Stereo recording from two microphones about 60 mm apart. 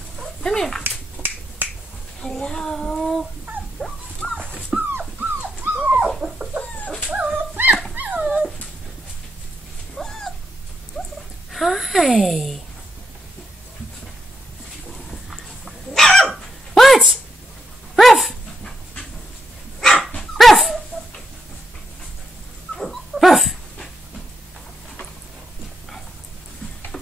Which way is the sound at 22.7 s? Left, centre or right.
Centre.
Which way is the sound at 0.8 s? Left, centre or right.
Right.